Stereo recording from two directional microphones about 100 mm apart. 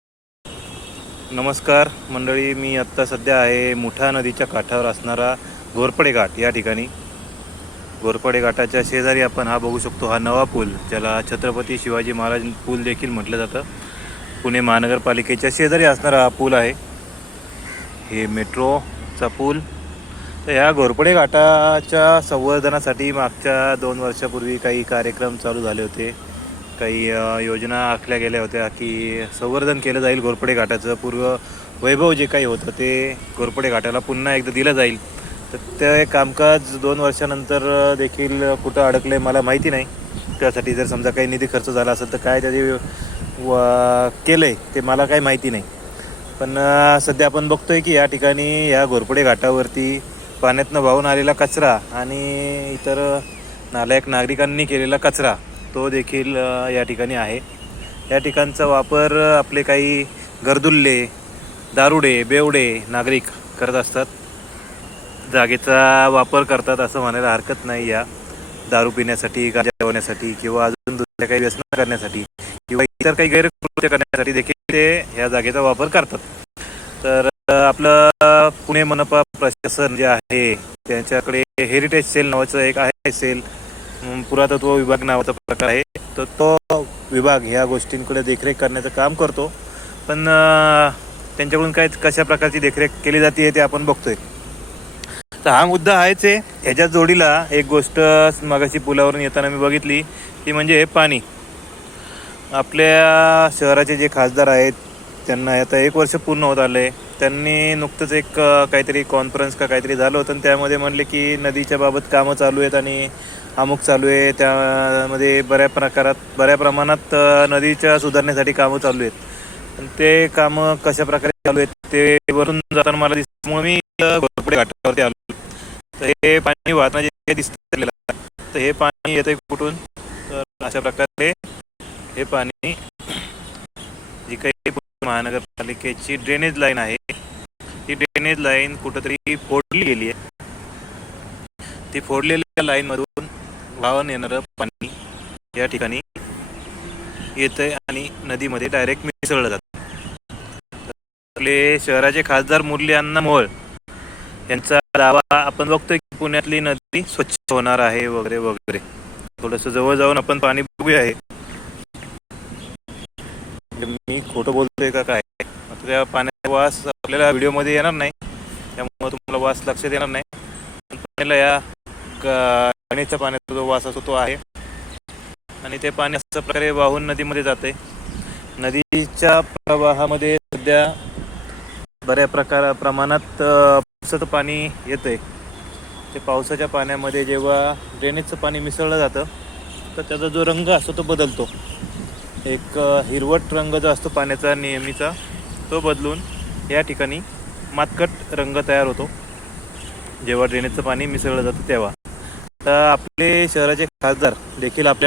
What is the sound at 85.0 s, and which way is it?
Speech, centre (ahead or behind).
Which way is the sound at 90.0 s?
25° right (ahead or behind).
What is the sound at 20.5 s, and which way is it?
Speech, 10° right (ahead or behind).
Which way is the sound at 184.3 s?
15° right (ahead or behind).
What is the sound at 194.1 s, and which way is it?
Speech, 25° right (ahead or behind).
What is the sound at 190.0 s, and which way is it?
Speech, 65° right (ahead or behind).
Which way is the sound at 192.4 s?
55° right (ahead or behind).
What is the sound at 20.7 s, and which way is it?
Speech, 35° right (ahead or behind).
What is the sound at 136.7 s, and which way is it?
Speech, centre (ahead or behind).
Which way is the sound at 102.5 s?
10° right (ahead or behind).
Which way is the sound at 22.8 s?
30° right (ahead or behind).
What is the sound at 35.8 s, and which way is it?
Speech, 30° right (ahead or behind).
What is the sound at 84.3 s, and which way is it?
Speech, 20° left (ahead or behind).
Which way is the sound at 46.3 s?
30° right (ahead or behind).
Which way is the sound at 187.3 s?
55° right (ahead or behind).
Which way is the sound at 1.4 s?
35° right (ahead or behind).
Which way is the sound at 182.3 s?
40° right (ahead or behind).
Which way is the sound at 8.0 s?
35° right (ahead or behind).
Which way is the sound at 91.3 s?
20° right (ahead or behind).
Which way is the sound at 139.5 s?
25° left (ahead or behind).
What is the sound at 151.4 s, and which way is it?
Speech, centre (ahead or behind).